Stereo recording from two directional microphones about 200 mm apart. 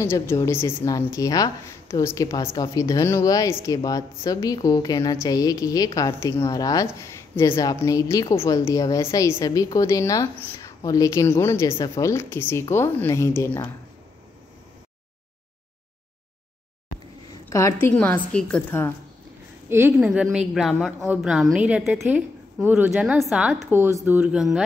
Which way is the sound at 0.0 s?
10° left (ahead or behind).